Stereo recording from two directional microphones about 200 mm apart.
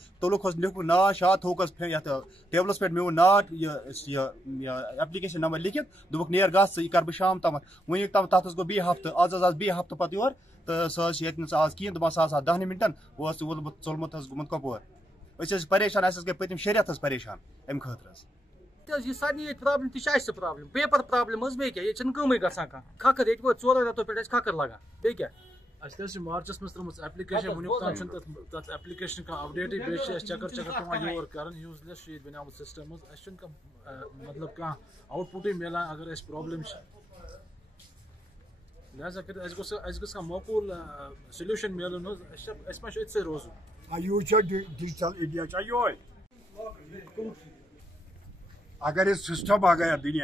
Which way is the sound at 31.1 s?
5° left (ahead or behind).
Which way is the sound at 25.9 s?
15° right (ahead or behind).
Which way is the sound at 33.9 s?
5° left (ahead or behind).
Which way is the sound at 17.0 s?
5° left (ahead or behind).